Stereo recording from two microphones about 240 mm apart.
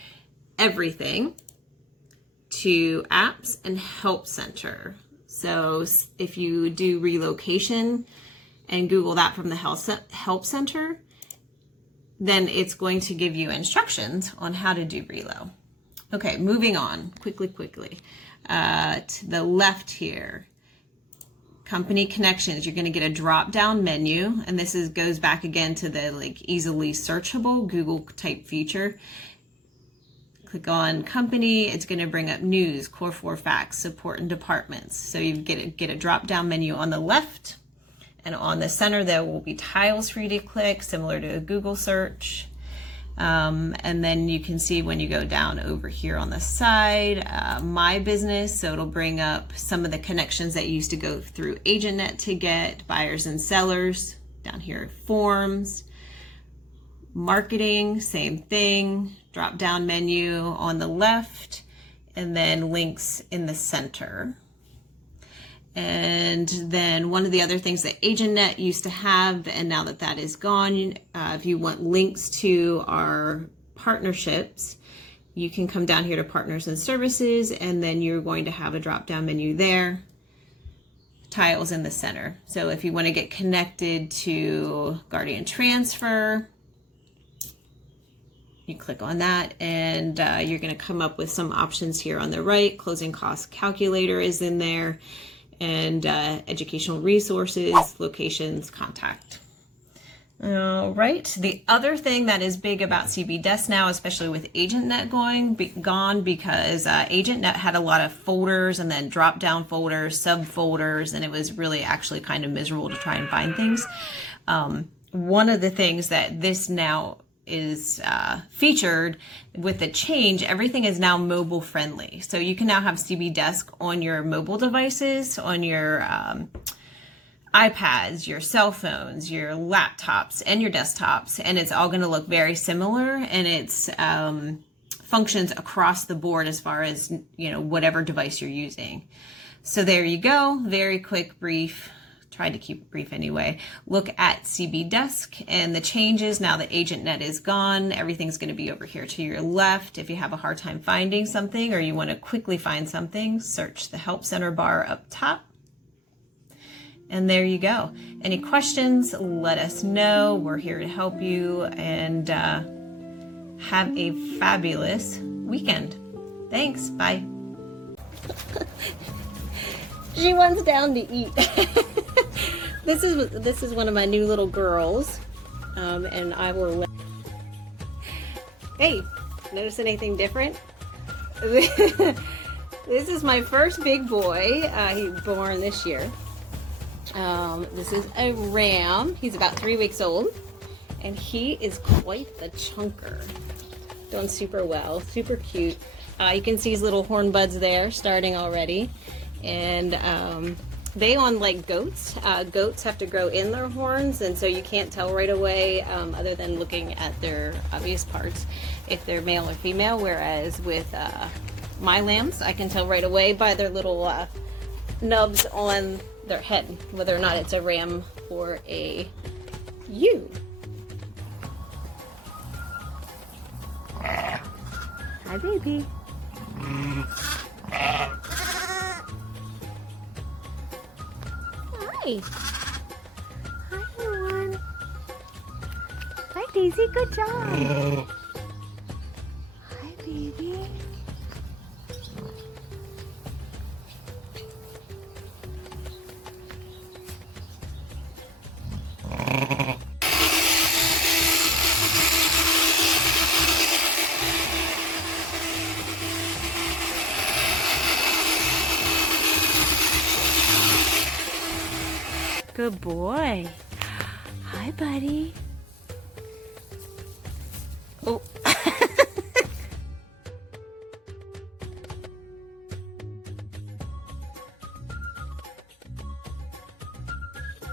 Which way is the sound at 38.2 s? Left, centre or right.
Centre.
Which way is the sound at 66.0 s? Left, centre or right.
Right.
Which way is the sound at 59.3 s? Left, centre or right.
Centre.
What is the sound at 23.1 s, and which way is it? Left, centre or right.
Speech, centre.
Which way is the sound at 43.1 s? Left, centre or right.
Centre.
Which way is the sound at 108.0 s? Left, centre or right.
Centre.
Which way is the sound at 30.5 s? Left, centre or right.
Centre.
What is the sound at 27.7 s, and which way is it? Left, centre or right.
Speech, centre.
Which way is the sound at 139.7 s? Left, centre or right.
Centre.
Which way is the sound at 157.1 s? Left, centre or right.
Centre.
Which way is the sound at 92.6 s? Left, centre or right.
Centre.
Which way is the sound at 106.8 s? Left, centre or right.
Right.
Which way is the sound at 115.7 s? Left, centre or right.
Centre.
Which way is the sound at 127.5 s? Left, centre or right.
Right.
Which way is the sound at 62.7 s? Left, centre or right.
Centre.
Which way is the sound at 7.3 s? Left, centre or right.
Centre.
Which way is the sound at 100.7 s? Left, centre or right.
Centre.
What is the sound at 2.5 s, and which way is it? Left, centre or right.
Speech, centre.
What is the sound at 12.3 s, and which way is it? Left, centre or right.
A woman's voice, centre.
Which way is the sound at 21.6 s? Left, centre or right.
Centre.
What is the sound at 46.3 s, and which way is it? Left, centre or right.
Speech, centre.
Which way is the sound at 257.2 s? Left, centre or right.
Centre.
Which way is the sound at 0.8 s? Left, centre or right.
Centre.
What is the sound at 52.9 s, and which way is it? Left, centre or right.
Speech, centre.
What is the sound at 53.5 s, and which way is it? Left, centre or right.
Speech, centre.